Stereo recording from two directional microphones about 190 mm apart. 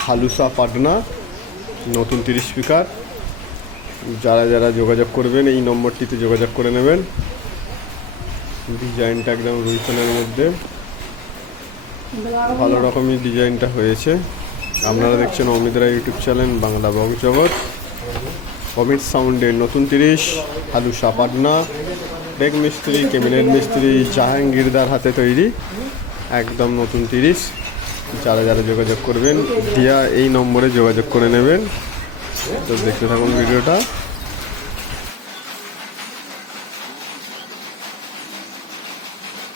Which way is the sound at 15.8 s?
45° left (ahead or behind).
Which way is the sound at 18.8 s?
45° left (ahead or behind).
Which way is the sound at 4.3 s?
45° left (ahead or behind).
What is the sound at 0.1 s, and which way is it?
Speech, 45° left (ahead or behind).